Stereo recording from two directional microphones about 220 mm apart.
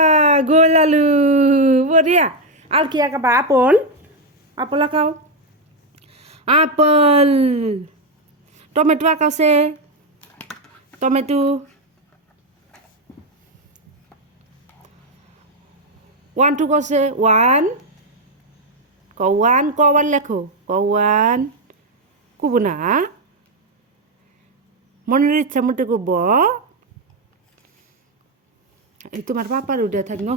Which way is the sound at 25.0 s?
40° right (ahead or behind).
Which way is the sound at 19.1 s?
35° right (ahead or behind).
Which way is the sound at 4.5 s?
20° right (ahead or behind).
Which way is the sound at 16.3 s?
35° right (ahead or behind).